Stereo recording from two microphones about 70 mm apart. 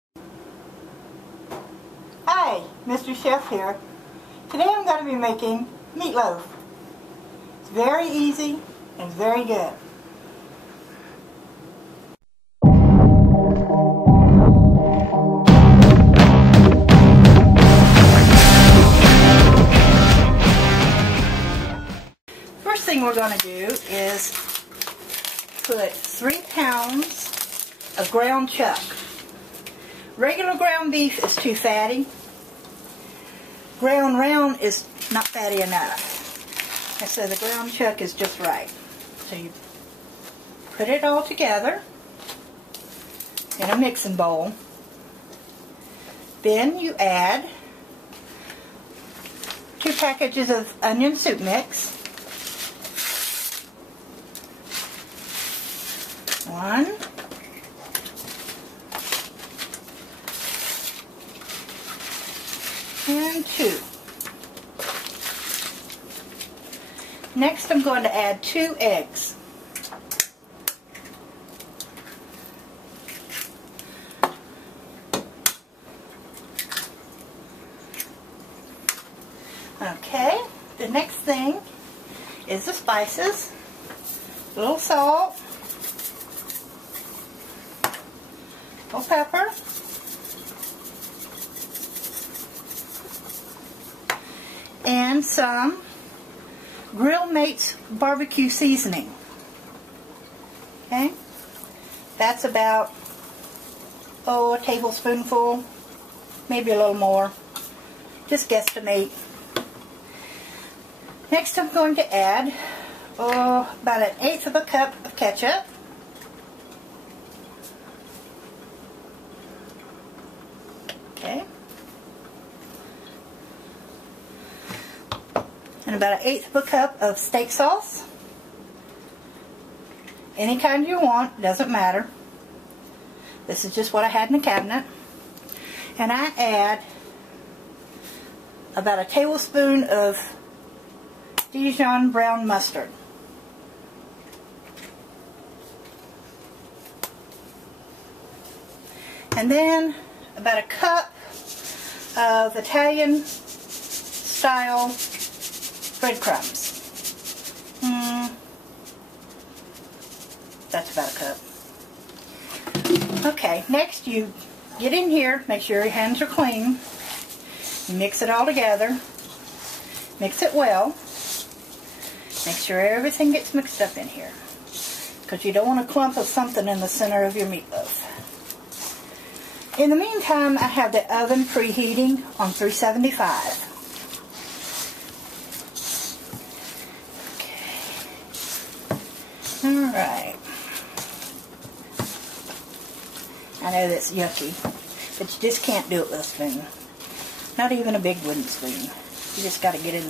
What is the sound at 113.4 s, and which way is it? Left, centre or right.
Speech, right.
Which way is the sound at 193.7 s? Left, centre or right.
Right.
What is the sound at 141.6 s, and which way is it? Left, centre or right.
Speech, right.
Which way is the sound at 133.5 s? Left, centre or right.
Right.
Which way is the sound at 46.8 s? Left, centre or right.
Right.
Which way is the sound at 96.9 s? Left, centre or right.
Right.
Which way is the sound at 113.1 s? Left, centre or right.
Centre.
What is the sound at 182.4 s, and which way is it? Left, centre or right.
Speech, centre.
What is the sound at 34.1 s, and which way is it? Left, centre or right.
Speech, right.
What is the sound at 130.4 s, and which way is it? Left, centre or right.
Speech, right.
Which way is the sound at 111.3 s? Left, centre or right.
Right.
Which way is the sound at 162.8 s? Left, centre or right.
Centre.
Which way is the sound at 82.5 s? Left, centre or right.
Right.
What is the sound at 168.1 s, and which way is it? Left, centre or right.
Speech, right.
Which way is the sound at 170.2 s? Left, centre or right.
Right.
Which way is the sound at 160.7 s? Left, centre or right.
Centre.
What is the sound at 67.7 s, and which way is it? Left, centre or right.
A woman's voice, centre.